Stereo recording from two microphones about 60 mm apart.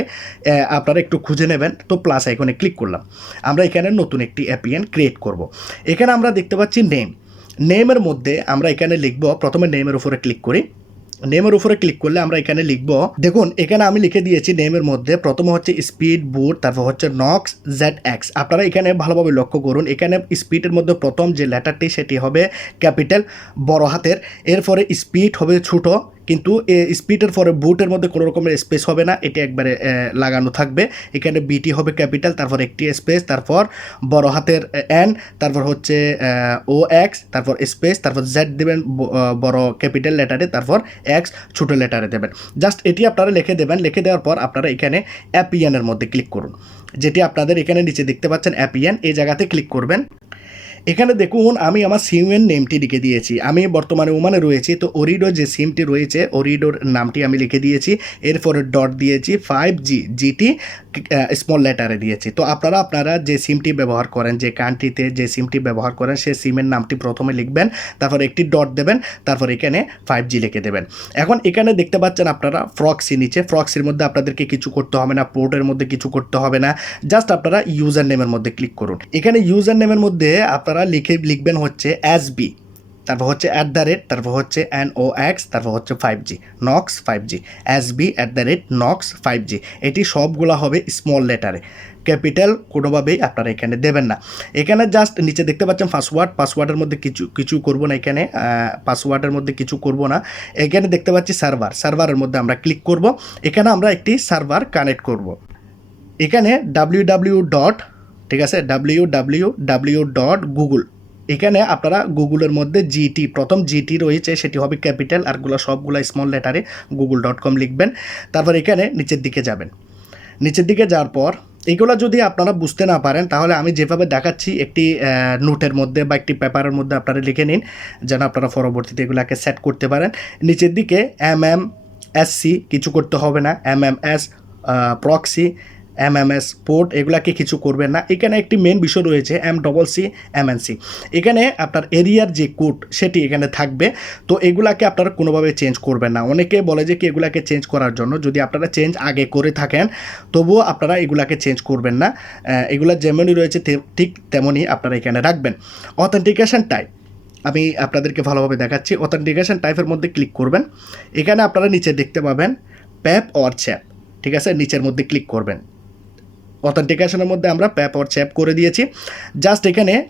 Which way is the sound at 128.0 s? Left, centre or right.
Centre.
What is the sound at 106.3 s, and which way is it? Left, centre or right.
Speech, centre.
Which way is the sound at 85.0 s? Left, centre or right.
Right.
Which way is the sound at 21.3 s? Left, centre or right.
Right.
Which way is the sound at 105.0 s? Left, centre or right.
Centre.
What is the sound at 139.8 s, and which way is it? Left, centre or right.
Speech, centre.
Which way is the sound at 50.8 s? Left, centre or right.
Right.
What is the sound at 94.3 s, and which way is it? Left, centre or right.
Speech, centre.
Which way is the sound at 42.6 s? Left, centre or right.
Centre.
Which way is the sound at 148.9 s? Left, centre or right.
Centre.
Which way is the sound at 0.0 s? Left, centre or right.
Right.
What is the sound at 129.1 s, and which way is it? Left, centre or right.
Speech, centre.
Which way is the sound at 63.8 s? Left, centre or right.
Right.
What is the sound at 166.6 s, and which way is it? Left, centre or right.
Speech, centre.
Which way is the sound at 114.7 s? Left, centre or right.
Centre.